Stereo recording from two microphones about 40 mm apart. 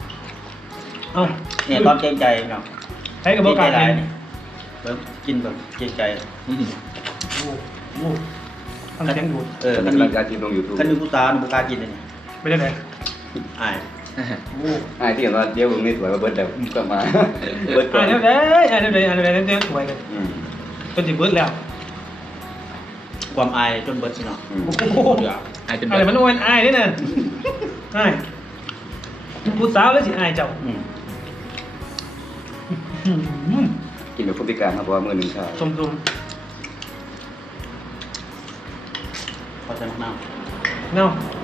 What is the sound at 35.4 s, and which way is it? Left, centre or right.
Speech, left.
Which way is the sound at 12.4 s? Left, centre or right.
Left.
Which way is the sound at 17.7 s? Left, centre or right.
Left.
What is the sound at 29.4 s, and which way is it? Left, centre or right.
Speech, left.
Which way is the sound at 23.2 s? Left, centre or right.
Centre.